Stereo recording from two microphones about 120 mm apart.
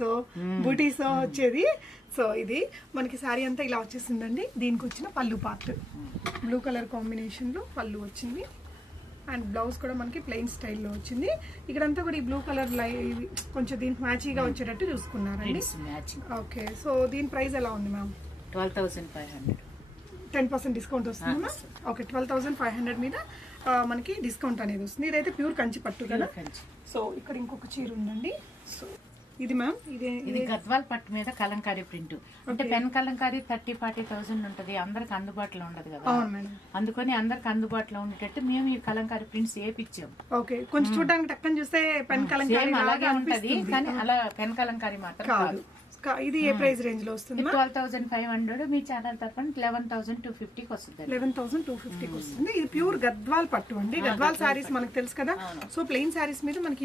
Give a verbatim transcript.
బూటీస్ వచ్చేది. సో ఇది మనకి శారీ అంతా ఇలా వచ్చేసిందండి. దీనికి వచ్చిన పళ్ళు పార్ట్ బ్లూ కలర్ కాంబినేషన్ లో పళ్ళు వచ్చింది. అండ్ బ్లౌజ్ కూడా మనకి ప్లెయిన్ స్టైల్లో వచ్చింది. ఇక్కడంతా కూడా ఈ బ్లూ కలర్ లై కొంచెం దీనికి మ్యాచింగ్గా వచ్చేటట్టు చూసుకున్నారండి. ఓకే, సో దీని ప్రైస్ ఎలా ఉంది ma'am? Twelve thousand five hundred ten percent discount వస్తుంది ma'am. Okay, twelve thousand five hundred మీద మనకి డిస్కౌంట్ అనేది వస్తుంది. ఇదైతే ప్యూర్ కంచి పట్టు కదా. సో ఇక్కడ ఇంకొక చీర ఉందండి. సో ఇది మ్యామ్ ఇది గద్వాల్ పట్టు మీద కలంకారీ ప్రింట్. అంటే pen Kalamkari thirty forty thousand ఉంటది, అందరికి అందుబాటులో ఉండదు కదా. అందుకని అందరికి అందుబాటులో ఉండేటట్టు మేము ఈ కలంకారీ ప్రింట్స్ వేపించాం. ఓకే, కొంచెం చూడడానికి టక్కని చూస్తే పెన్ కలంకారీ అలాగే ఉంటది, కానీ అలా పెన్ కలంకారీ మాత్రం కాదు. ఇది ఏ ప్రైస్ రేంజ్ లో వస్తుంది? ట్వెల్వ్ థౌసండ్ ఫైవ్ హండ్రెడ్ మీ ఛానల్ తరఫున లెవెన్ థౌసండ్ టూ ఫిఫ్టీకి వస్తుంది. లెవెన్ థౌసండ్ టూ ఫిఫ్టీకి వస్తుంది. ఇది ప్యూర్ గద్వాల్ పట్టు అండి. గద్వాల్ శారీస్ మనకు తెలుసు కదా. సో ప్లెయిన్ శారీస్ మీద మనకి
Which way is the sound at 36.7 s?
20° left (ahead or behind).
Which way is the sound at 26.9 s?
25° right (ahead or behind).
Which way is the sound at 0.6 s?
10° right (ahead or behind).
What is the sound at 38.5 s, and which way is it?
A woman's voice, 25° left (ahead or behind).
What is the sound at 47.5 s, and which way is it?
A woman's voice, 25° left (ahead or behind).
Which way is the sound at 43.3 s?
15° left (ahead or behind).